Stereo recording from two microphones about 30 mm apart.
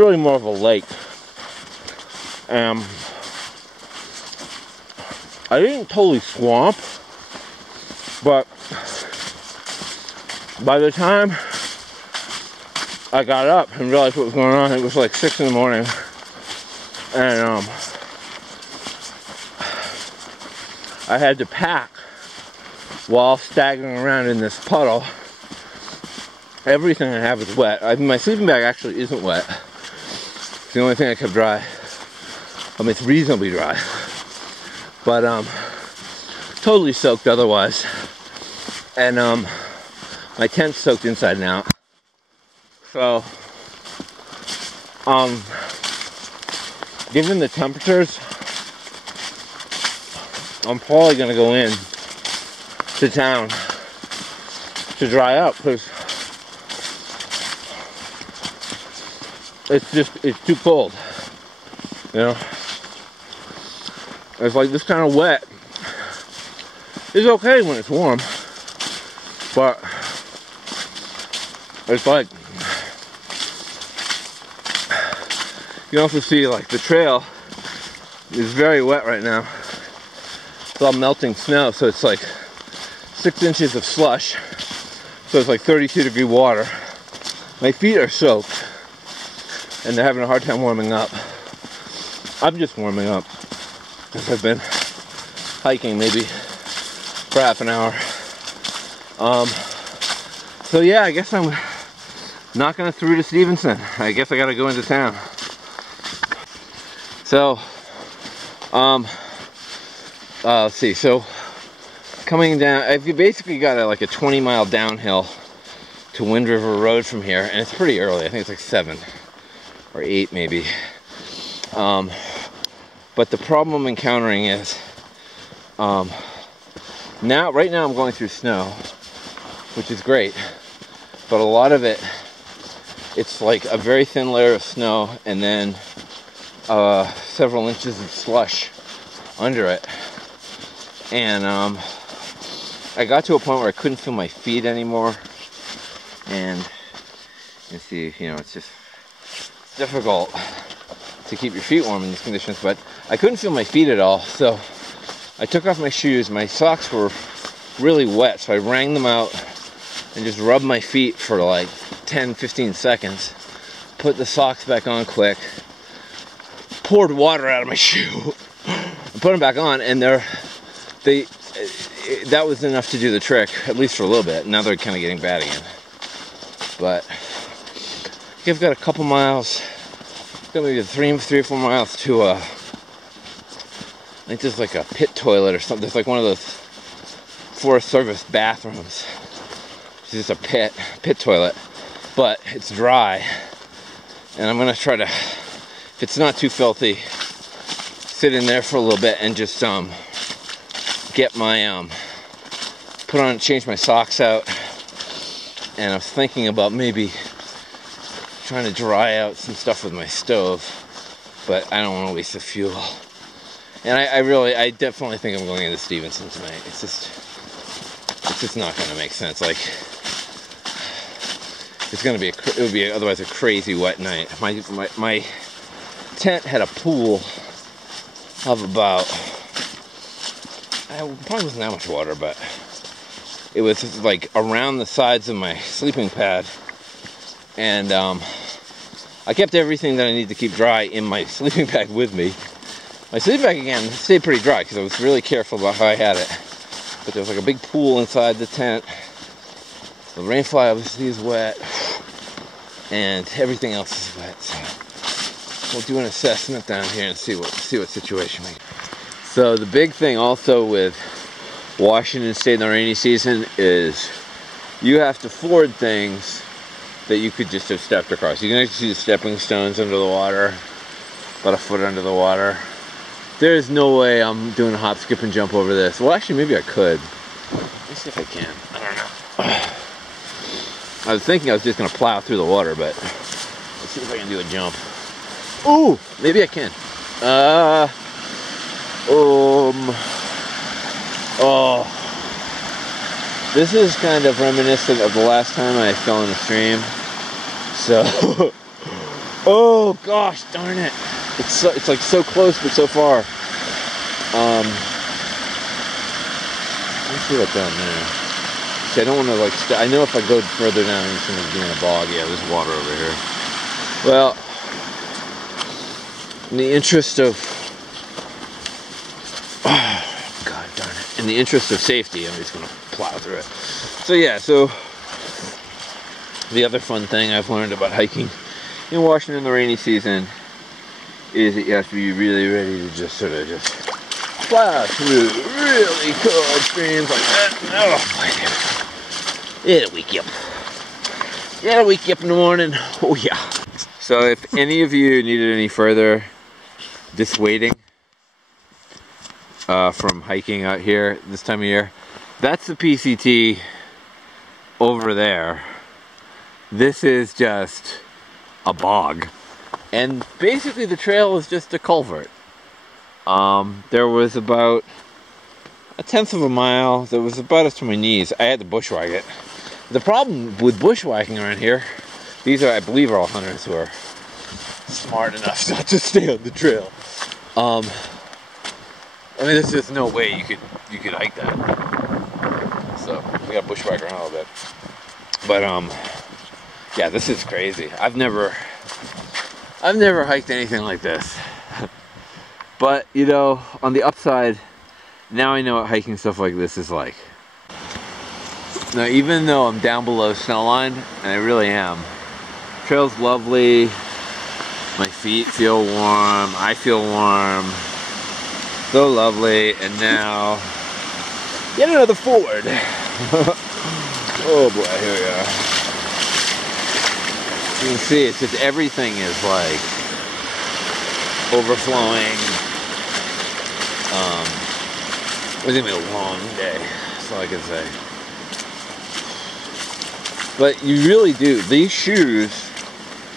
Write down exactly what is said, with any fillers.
really more of a lake. Um, I didn't totally swamp, but by the time I got up and realized what was going on, it was like six in the morning, and um, I had to pack while staggering around in this puddle. Everything I have is wet. I mean, my sleeping bag actually isn't wet. It's the only thing I kept dry. I mean, it's reasonably dry, but um, totally soaked otherwise. And um, my tent's soaked inside and out. So, um, given the temperatures, I'm probably gonna go in to town to dry up, because it's just, it's too cold, you know. It's like this kind of wet is okay when it's warm, but it's like, you can also see like the trail is very wet right now. It's all melting snow, so it's like six inches of slush, so it's like thirty-two degree water. My feet are soaked and they're having a hard time warming up. I'm just warming up because I've been hiking maybe for half an hour. Um, so yeah, I guess I'm not gonna through to Stevenson. I guess I gotta go into town. So, um, uh, let's see. So, coming down, I've basically got a, like a twenty mile downhill to Wind River Road from here, and it's pretty early. I think it's like seven or eight maybe. Um, but the problem I'm encountering is, um, now, right now I'm going through snow, which is great, but a lot of it, it's like a very thin layer of snow and then uh, several inches of slush under it. And um, I got to a point where I couldn't feel my feet anymore, and you see, you know, it's just it's difficult to keep your feet warm in these conditions, but I couldn't feel my feet at all, so I took off my shoes. My socks were really wet, so I wrung them out and just rubbed my feet for like ten fifteen seconds, put the socks back on quick, poured water out of my shoe, and put them back on, and they're they that was enough to do the trick, at least for a little bit. Now they're kind of getting bad again, but I think I've got a couple miles, got maybe three three or four miles to uh I think there's like a pit toilet or something. There's like one of those Forest Service bathrooms. It's just a pit, pit toilet, but it's dry. And I'm gonna try to, if it's not too filthy, sit in there for a little bit and just um, get my, um, put on, change my socks out. And I was thinking about maybe trying to dry out some stuff with my stove, but I don't want to waste the fuel. And I, I really, I definitely think I'm going into Stevenson tonight. It's just, it's just not going to make sense. Like, it's going to be, a, it would be a, otherwise a crazy wet night. My, my, my tent had a pool of about I probably wasn't that much water, but it was like around the sides of my sleeping pad. And um, I kept everything that I need to keep dry in my sleeping bag with me. My sleeping bag, again, stayed pretty dry because I was really careful about how I had it. But there was like a big pool inside the tent. The rainfly obviously is wet. And everything else is wet. So we'll do an assessment down here and see what see what situation we get. So the big thing also with Washington State in the rainy season is you have to ford things that you could just have stepped across. You can actually see the stepping stones under the water, about a foot under the water. There's no way I'm doing a hop, skip, and jump over this. Well, actually, maybe I could. Let me see if I can. I don't know. I was thinking I was just going to plow through the water, but let's see if I can do a jump. Ooh, maybe I can. Uh, um, oh. This is kind of reminiscent of the last time I fell in a stream. So, oh gosh, darn it. It's so, it's like so close but so far. Um, let's see what's down there. See, I don't want to like, st I know if I go further down, it's going to be in a bog. Yeah, there's water over here. Well, in the interest of, oh, God darn it. In the interest of safety, I'm just going to plow through it. So yeah, so the other fun thing I've learned about hiking in Washington in the rainy season is that you have to be really ready to just sort of just plow through really cold streams like that. Oh boy, it'll wake you up. It'll wake you up in the morning. Oh yeah. So if any of you needed any further dissuading uh, from hiking out here this time of year, that's the P C T over there. This is just a bog. And basically the trail is just a culvert. Um, there was about a tenth of a mile that was about up to my knees. I had to bushwhack it. The problem with bushwhacking around here, these are, I believe, are all hunters who are smart enough not to stay on the trail. Um, I mean, there's just no way you could you could hike that. So we got bushwhack around a little bit. But um, yeah, this is crazy. I've never, I've never hiked anything like this. But you know, on the upside, now I know what hiking stuff like this is like. Now, even though I'm down below snow line, and I really am, trail's lovely. My feet feel warm. I feel warm. So lovely. And now, yet another ford. Oh boy, here we are. You can see it's just everything is like overflowing. Um, it's gonna be a long day. That's all I can say. But you really do. These shoes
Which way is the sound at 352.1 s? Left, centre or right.
Centre.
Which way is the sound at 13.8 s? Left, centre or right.
Centre.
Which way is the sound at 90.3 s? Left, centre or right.
Centre.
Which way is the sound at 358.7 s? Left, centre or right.
Centre.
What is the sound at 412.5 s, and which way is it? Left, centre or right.
Speech, left.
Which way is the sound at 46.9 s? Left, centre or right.
Centre.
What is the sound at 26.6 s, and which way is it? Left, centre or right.
Speech, centre.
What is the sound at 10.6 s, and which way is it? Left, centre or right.
Speech, centre.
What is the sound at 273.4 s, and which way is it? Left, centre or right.
Speech, centre.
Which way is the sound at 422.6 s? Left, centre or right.
Centre.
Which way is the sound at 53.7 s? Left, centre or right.
Centre.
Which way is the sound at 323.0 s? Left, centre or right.
Left.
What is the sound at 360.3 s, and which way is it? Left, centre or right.
Speech, centre.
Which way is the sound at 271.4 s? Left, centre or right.
Centre.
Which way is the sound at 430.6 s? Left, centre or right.
Centre.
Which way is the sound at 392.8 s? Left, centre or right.
Centre.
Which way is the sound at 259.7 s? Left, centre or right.
Centre.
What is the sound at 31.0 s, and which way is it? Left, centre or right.
Speech, centre.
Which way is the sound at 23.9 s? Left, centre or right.
Centre.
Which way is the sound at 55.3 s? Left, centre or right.
Centre.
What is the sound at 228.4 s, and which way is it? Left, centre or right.
Speech, centre.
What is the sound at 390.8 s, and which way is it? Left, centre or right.
Speech, centre.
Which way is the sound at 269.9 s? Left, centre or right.
Centre.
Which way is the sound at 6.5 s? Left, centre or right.
Centre.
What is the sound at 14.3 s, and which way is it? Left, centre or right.
Speech, centre.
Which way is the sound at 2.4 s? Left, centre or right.
Centre.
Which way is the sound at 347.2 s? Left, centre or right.
Right.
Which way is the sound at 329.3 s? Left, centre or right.
Centre.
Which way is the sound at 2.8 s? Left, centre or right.
Centre.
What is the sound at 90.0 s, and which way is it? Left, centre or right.
Speech, centre.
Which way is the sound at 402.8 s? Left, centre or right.
Centre.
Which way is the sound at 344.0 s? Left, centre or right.
Centre.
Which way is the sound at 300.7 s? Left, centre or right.
Left.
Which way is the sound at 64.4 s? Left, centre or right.
Centre.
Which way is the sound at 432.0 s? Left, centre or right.
Centre.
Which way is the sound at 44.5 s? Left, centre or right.
Centre.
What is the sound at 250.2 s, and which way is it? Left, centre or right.
Speech, centre.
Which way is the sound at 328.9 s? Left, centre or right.
Centre.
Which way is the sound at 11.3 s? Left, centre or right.
Centre.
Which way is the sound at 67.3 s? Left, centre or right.
Centre.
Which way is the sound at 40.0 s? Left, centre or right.
Centre.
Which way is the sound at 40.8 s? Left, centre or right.
Centre.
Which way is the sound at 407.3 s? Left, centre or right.
Left.